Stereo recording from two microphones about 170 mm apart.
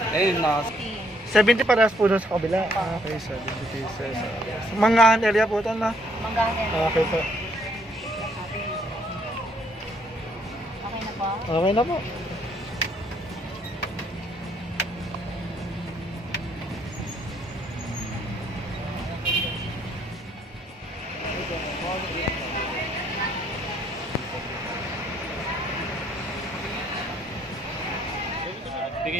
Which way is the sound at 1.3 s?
Centre (ahead or behind).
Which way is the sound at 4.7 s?
Centre (ahead or behind).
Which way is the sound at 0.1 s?
20° left (ahead or behind).